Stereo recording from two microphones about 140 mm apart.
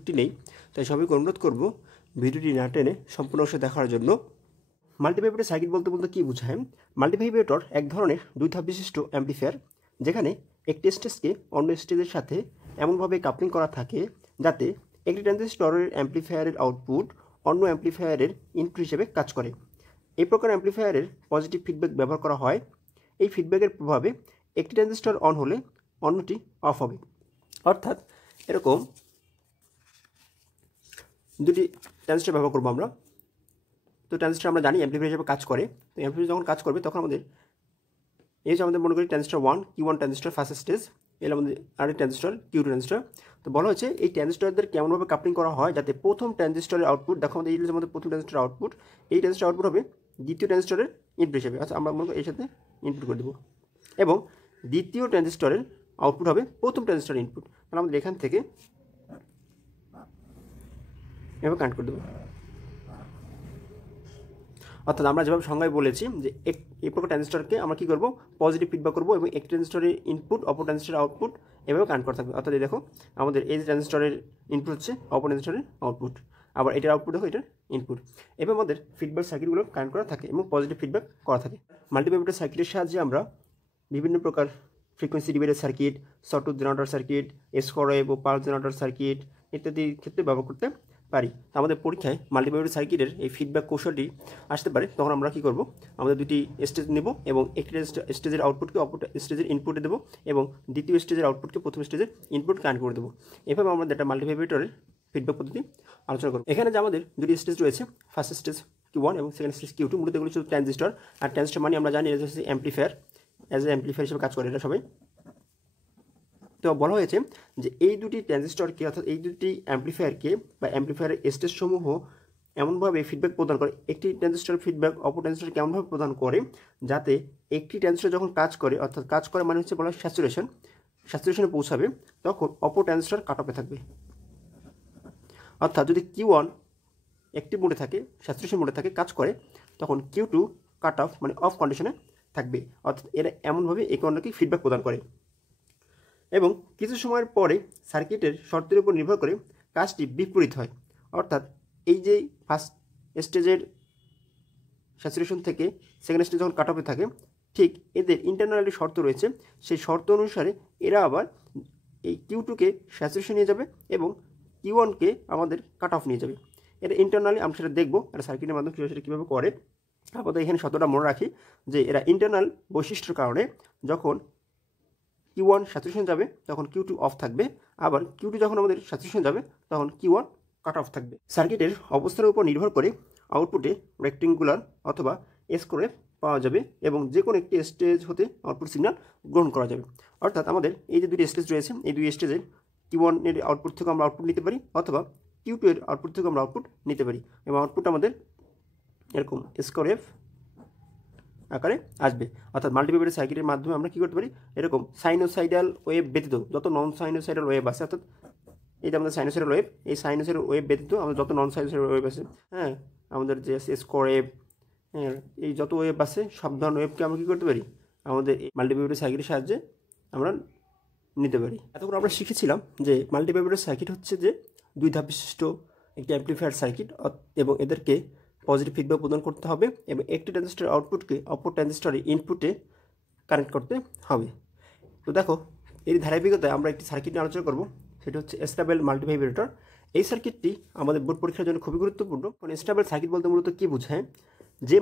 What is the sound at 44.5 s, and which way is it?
Speech, 5° left (ahead or behind).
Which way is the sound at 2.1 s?
30° left (ahead or behind).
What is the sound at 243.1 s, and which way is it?
Speech, 10° right (ahead or behind).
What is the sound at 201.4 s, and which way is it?
A man's voice, 5° left (ahead or behind).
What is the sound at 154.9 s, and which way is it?
Speech, 5° left (ahead or behind).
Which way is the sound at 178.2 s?
5° left (ahead or behind).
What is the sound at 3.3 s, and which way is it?
A man's voice, 50° left (ahead or behind).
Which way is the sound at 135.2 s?
5° left (ahead or behind).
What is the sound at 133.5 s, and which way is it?
Speech, 5° left (ahead or behind).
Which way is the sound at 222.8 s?
15° left (ahead or behind).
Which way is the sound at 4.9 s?
5° right (ahead or behind).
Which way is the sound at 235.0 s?
10° left (ahead or behind).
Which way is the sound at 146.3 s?
Centre (ahead or behind).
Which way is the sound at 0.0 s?
60° left (ahead or behind).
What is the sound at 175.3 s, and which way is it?
A woman's voice, 5° left (ahead or behind).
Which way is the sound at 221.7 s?
25° left (ahead or behind).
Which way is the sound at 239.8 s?
5° right (ahead or behind).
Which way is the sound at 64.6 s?
Centre (ahead or behind).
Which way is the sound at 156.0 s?
5° left (ahead or behind).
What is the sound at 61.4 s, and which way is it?
Speech, 5° left (ahead or behind).